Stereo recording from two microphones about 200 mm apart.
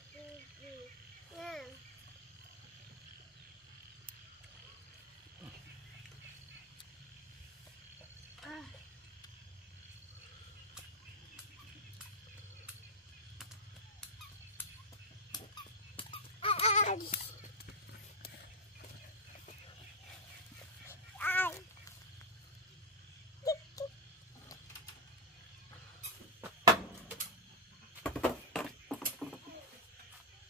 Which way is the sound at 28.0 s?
5° left (ahead or behind).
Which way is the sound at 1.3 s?
Centre (ahead or behind).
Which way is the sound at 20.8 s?
10° left (ahead or behind).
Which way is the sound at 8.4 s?
Centre (ahead or behind).